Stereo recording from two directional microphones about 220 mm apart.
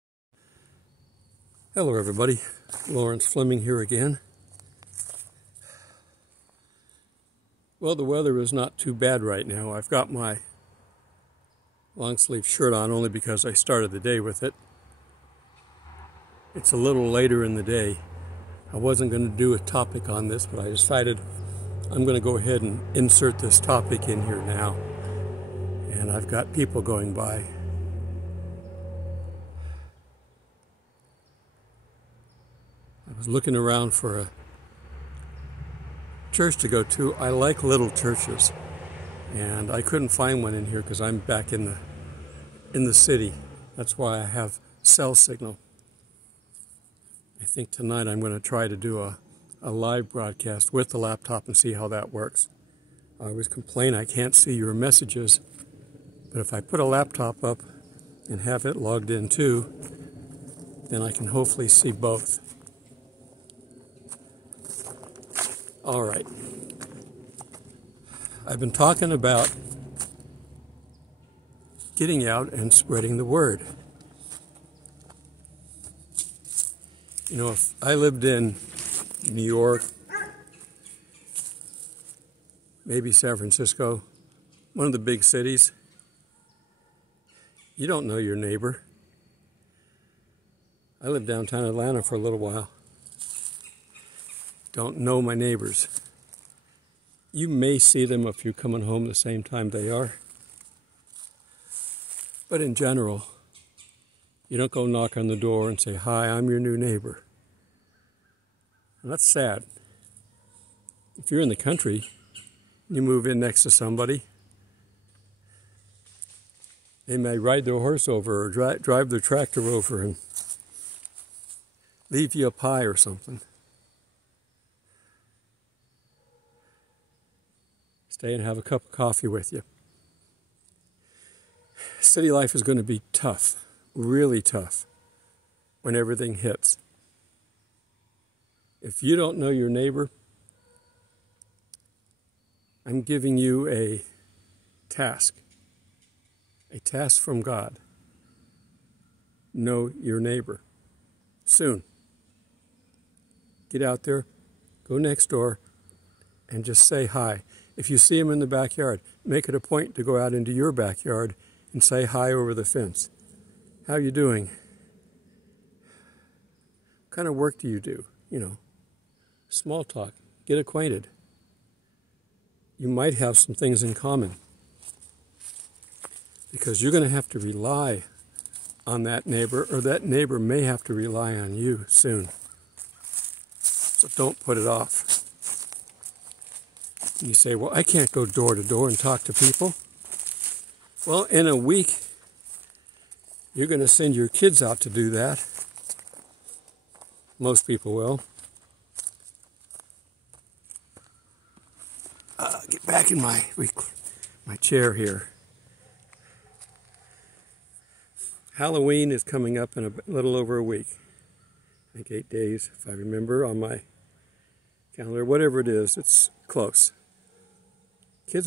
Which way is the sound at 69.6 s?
20° right (ahead or behind).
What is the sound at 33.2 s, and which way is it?
Speech, 20° right (ahead or behind).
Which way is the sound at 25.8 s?
15° right (ahead or behind).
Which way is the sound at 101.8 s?
10° right (ahead or behind).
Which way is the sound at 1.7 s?
20° right (ahead or behind).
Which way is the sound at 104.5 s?
25° right (ahead or behind).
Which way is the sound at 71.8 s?
15° right (ahead or behind).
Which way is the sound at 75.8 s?
20° right (ahead or behind).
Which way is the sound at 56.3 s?
10° right (ahead or behind).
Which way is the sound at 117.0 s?
20° right (ahead or behind).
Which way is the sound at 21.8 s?
20° right (ahead or behind).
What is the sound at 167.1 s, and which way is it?
A man's voice, 15° right (ahead or behind).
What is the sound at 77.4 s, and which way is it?
Speech, 20° right (ahead or behind).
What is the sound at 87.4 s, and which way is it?
Speech, 15° right (ahead or behind).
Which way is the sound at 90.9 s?
15° right (ahead or behind).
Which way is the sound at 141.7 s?
15° right (ahead or behind).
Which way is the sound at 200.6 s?
15° right (ahead or behind).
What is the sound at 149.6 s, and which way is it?
A man's voice, 15° right (ahead or behind).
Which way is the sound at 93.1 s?
20° right (ahead or behind).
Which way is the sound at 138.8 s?
20° right (ahead or behind).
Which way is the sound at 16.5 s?
10° right (ahead or behind).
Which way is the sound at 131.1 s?
15° right (ahead or behind).